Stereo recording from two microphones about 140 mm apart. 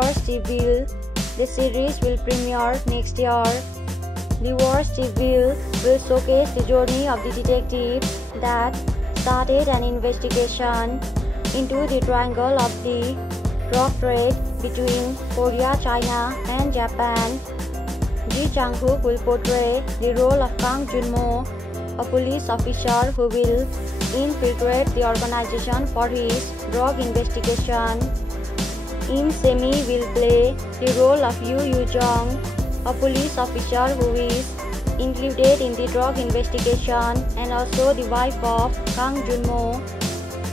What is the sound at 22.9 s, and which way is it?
Speech, centre (ahead or behind).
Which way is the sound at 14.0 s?
20° left (ahead or behind).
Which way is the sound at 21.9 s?
15° left (ahead or behind).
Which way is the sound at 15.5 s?
20° left (ahead or behind).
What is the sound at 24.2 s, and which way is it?
Speech, 20° left (ahead or behind).